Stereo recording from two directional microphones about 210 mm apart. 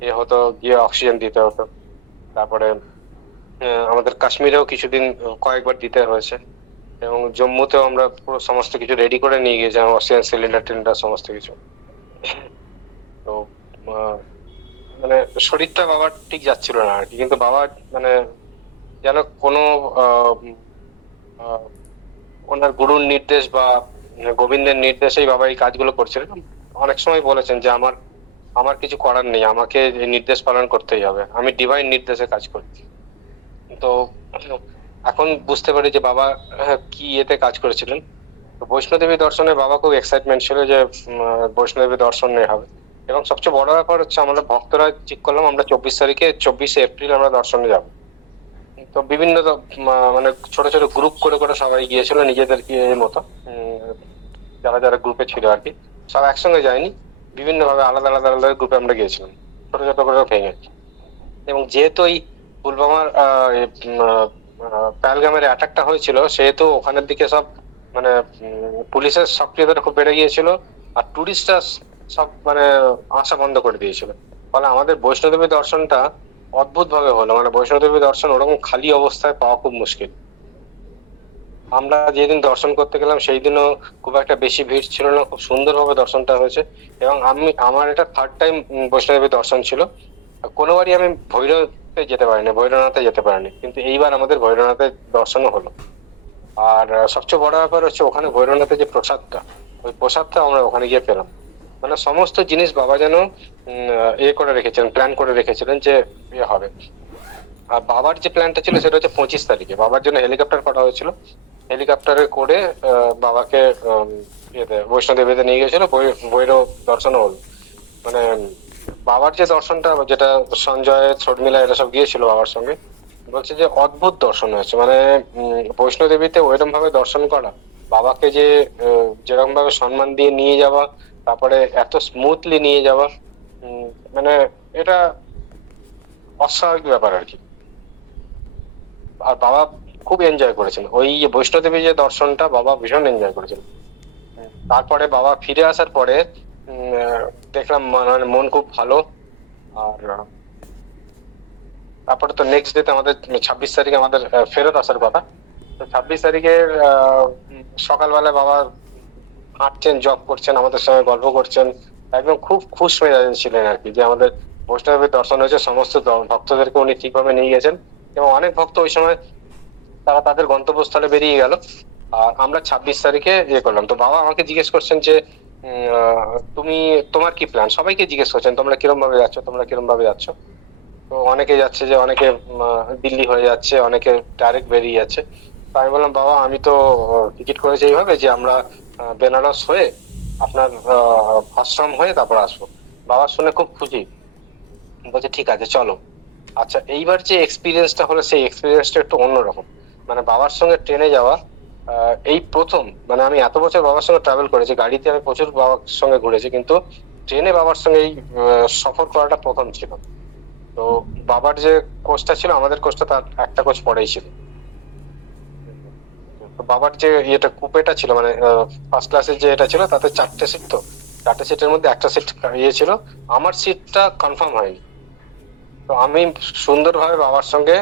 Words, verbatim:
এ হতো, গিয়ে অক্সিজেন দিতে হতো। তারপরে আমাদের কাশ্মীরেও কিছুদিন কয়েকবার দিতে হয়েছে, এবং জম্মুতেও আমরা পুরো সমস্ত কিছু রেডি করে নিয়ে গিয়েছিলাম, অক্সিজেন সিলিন্ডার টিলিন্ডার সমস্ত কিছু। তো মানে শরীরটা বাবার ঠিক যাচ্ছিল না আর কি, কিন্তু বাবা মানে যেন কোনো ওনার গুরুর নির্দেশ বা গোবিন্দের নির্দেশেই বাবা এই কাজগুলো করছিলেন। অনেক সময় বলেছেন যে আমার আমার কিছু করার নেই, আমাকে নির্দেশ পালন করতেই হবে, আমি ডিভাইন নির্দেশে কাজ করছি। তো এখন বুঝতে পারি যে বাবা কি এতে কাজ করেছিলেন। তো বৈষ্ণোদেবী দর্শনে বাবা খুব এক্সাইটমেন্ট ছিল যে বৈষ্ণোদেবী দর্শন হবে, এবং সবচেয়ে বড় ব্যাপার হচ্ছে আমরা ভক্তরা ঠিক করলাম আমরা চব্বিশ তারিখে চব্বিশে এপ্রিল আমরা দর্শনে যাব। তো বিভিন্ন মানে ছোট ছোট গ্রুপ করে করে সবাই গিয়েছিল নিজেদের মতো, যারা যারা গ্রুপে ছিল আর কি, সব একসঙ্গে যায়নি, বিভিন্ন ভাবে আলাদা আলাদা আলাদা গ্রুপে আমরা গিয়েছিলাম ছোট ছোট করে ভেঙে। এবং যেহেতু এই পুলওয়ামার পহেলগামের অ্যাটাকটা হয়েছিল, সেহেতু ওখানের দিকে সব মানে পুলিশের সক্রিয়তা খুব বেড়ে গিয়েছিল, আর টুরিস্টরা সব মানে আসা বন্ধ করে দিয়েছিল। ফলে আমাদের বৈষ্ণোদেবী দর্শনটা অদ্ভুত ভাবে হলো, মানে বৈষ্ণোদেবী দর্শন ওরকম খালি অবস্থায় পাওয়া খুব মুশকিল। আমরা যেদিন দর্শন করতে গেলাম সেই দিনও খুব একটা বেশি ভিড় ছিল না, খুব সুন্দরভাবে দর্শনটা হয়েছে। এবং আমি আমার এটা থার্ড টাইম বৈষ্ণোদেবী দর্শন ছিল। কোনোবারই আমি ভৈরবে যেতে পারিনি, ভৈরবনাথে যেতে পারিনি, কিন্তু এইবার আমাদের ভৈরবনাথে দর্শনও হলো। আর সবচেয়ে বড় ব্যাপার হচ্ছে ওখানে ভৈরবনাথে যে প্রসাদটা, ওই প্রসাদটা আমরা ওখানে গিয়ে পেলাম। মানে সমস্ত জিনিস বাবা যেন এ করে রেখেছিলেন, প্ল্যান করে রেখেছিলেন যে ইয়ে হবে। আর বাবার যে প্ল্যানটা ছিল সেটা হচ্ছে পঁচিশ তারিখে বাবার জন্য হেলিকপ্টার করা হয়েছিল, হেলিকপ্টারে করে বাবাকে ইয়েতে বৈষ্ণোদেবীতে নিয়ে গিয়েছিল, ভৈরব দর্শনও হল। মানে বাবার যে দর্শনটা, যেটা সঞ্জয় শর্মিলা এরা সব গিয়েছিল বাবার সঙ্গে, বলছে যে অদ্ভুত দর্শন হয়েছে। মানে বৈষ্ণোদেবীতে ওইরকম ভাবে দর্শন করা, বাবাকে যে যেরকম ভাবে সম্মান দিয়ে নিয়ে যাওয়া, তারপরে এত স্মুথলি নিয়ে যাওয়া, মানে এটা অস্বাভাবিক ব্যাপার আর কি। আর বাবা খুব এনজয় করেছেন ওই বৈষ্ণোদেবী যে দর্শনটা, বাবা ভীষণ এনজয় করেছেন। তারপরে বাবা ফিরে আসার পরে দেখলাম মানে মন খুব ভালো। আর তারপরে তো নেক্সট ডেতে আমাদের ছাব্বিশ তারিখে আমাদের ফেরত আসার কথা। তো ছাব্বিশ তারিখের সকালবেলায় বাবা হাঁটছেন, জব করছেন, আমাদের সঙ্গে গল্প করছেন, একদম খুব খুশ হয়ে ছিলেন আর কি, যে আমাদের বৈষ্ণোদেবীর দর্শন হয়েছে, সমস্ত ভক্তদেরকে উনি ঠিকভাবে নিয়ে গেছেন। এবং অনেক ভক্ত ওই সময় তারা তাদের গন্তব্যস্থলে বেরিয়ে গেল, আর আমরা ছাব্বিশ তারিখে ইয়ে করলাম। তো বাবা আমাকে জিজ্ঞেস করছেন যে তুমি তোমার কি প্ল্যান, সবাইকে জিজ্ঞেস করছেন তোমরা কিরম ভাবে যাচ্ছ, তোমরা কিরম ভাবে যাচ্ছ। তো অনেকে যাচ্ছে যে অনেকে দিল্লি হয়ে যাচ্ছে, অনেকে ডাইরেক্ট বেরিয়ে যাচ্ছে। তো আমি বললাম বাবা আমি তো টিকিট করেছি এইভাবে যে আমরা বেনারস হয়ে আপনার আশ্রম হয়ে তারপর আসবো। বাবা শুনে খুব খুশি, বলছে ঠিক আছে চলো। আচ্ছা, এইবার যে এক্সপিরিয়েন্সটা হলো সেই এক্সপিরিয়েন্সটা একটু অন্যরকম। মানে বাবার সঙ্গে ট্রেনে যাওয়া এই প্রথম, মানে আমি এত বছর বাবার সঙ্গে ট্রাভেল করেছি, গাড়িতে আমি প্রচুর বাবার সঙ্গে ঘুরেছি, কিন্তু ট্রেনে বাবার সঙ্গে এই সফর করাটা প্রথম ছিল। তো বাবার যে কোচটা ছিল, আমাদের কোচটা তার একটা কোচ পরেই ছিল। বাবার যে ইয়েটা কুপেটা ছিল, মানে ফার্স্ট ক্লাসের যে এটা ছিল, তাতে চারটে সিট, তো চারটে সিটের মধ্যে একটা সিট ইয়ে ছিল, আমার সিটটা কনফার্ম হয়নি। তো আমি সুন্দরভাবে বাবার সঙ্গে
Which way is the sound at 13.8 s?
50° right (ahead or behind).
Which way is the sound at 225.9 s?
50° right (ahead or behind).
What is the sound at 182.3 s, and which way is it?
Speech, 50° right (ahead or behind).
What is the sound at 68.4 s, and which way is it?
A man's voice, 45° right (ahead or behind).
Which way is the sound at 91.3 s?
55° right (ahead or behind).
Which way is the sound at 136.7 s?
55° right (ahead or behind).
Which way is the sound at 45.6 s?
55° right (ahead or behind).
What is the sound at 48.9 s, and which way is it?
Speech, 55° right (ahead or behind).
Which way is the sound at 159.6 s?
55° right (ahead or behind).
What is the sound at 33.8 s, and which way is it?
A man's voice, 55° right (ahead or behind).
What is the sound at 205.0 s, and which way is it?
Speech, 55° right (ahead or behind).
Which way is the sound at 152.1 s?
55° right (ahead or behind).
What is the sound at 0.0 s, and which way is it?
Speech, 55° right (ahead or behind).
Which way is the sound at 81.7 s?
50° right (ahead or behind).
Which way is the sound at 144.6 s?
55° right (ahead or behind).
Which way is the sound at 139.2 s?
55° right (ahead or behind).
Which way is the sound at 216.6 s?
55° right (ahead or behind).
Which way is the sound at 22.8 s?
50° right (ahead or behind).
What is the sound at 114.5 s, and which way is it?
A man's voice, 50° right (ahead or behind).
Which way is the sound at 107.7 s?
55° right (ahead or behind).